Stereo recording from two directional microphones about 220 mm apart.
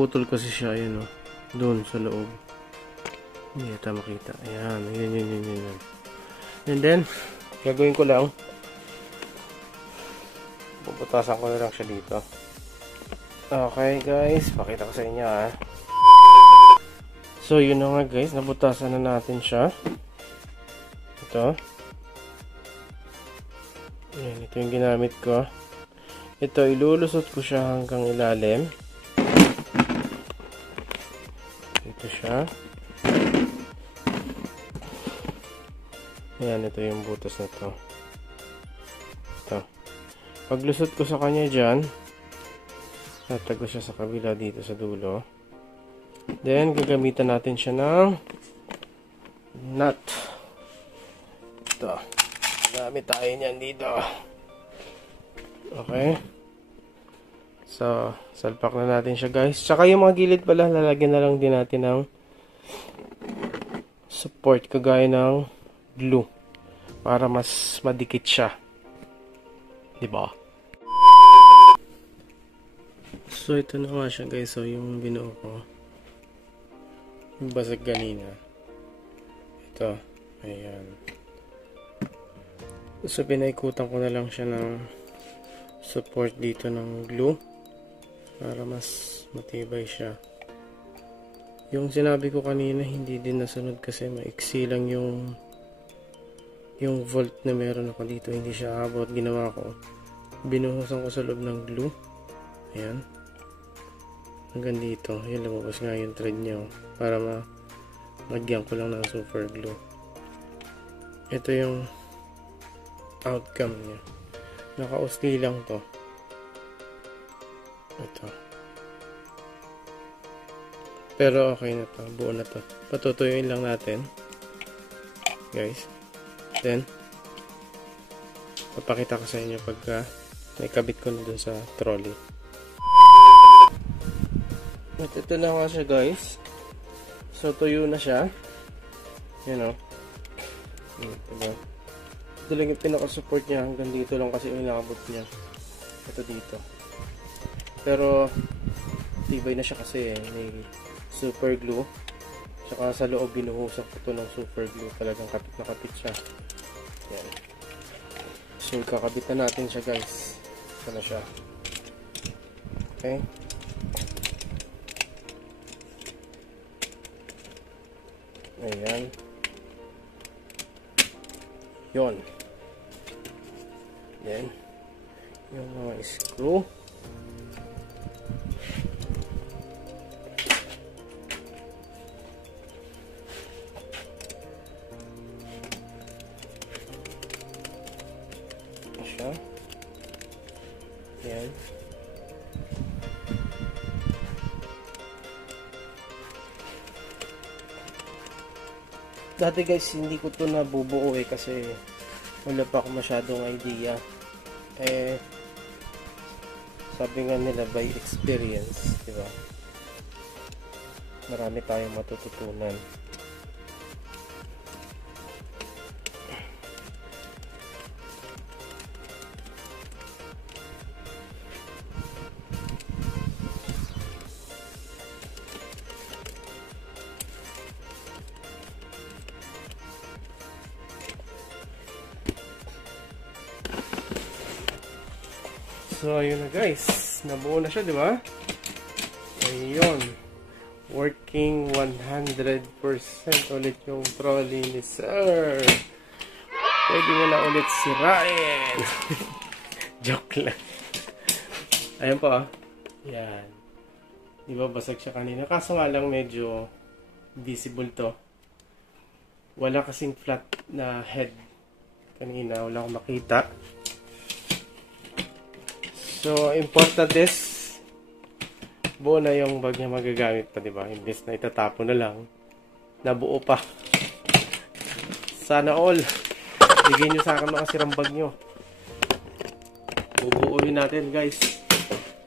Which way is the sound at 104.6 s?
Centre (ahead or behind).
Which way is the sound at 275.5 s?
5° left (ahead or behind).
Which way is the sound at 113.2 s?
Centre (ahead or behind).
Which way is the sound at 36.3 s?
Centre (ahead or behind).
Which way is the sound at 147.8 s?
20° right (ahead or behind).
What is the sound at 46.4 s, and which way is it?
Speech, 5° left (ahead or behind).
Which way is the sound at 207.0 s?
15° right (ahead or behind).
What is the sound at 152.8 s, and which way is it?
Speech, 20° right (ahead or behind).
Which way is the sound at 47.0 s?
5° left (ahead or behind).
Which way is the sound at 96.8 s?
5° right (ahead or behind).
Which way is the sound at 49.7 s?
Centre (ahead or behind).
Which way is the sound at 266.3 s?
5° left (ahead or behind).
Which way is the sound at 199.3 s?
15° right (ahead or behind).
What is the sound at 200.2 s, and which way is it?
Speech, 25° right (ahead or behind).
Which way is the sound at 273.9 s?
35° right (ahead or behind).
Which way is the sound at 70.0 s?
Centre (ahead or behind).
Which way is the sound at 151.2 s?
15° right (ahead or behind).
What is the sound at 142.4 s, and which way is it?
Speech, 20° right (ahead or behind).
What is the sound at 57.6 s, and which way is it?
Speech, centre (ahead or behind).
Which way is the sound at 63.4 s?
Centre (ahead or behind).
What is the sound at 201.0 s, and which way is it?
Speech, 15° right (ahead or behind).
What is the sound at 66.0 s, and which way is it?
Speech, centre (ahead or behind).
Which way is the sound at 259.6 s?
25° left (ahead or behind).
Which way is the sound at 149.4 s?
20° right (ahead or behind).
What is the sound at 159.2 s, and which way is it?
Speech, 20° right (ahead or behind).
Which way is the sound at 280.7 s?
10° left (ahead or behind).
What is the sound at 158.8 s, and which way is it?
Speech, 30° right (ahead or behind).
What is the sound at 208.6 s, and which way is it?
Music, centre (ahead or behind).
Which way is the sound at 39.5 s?
5° left (ahead or behind).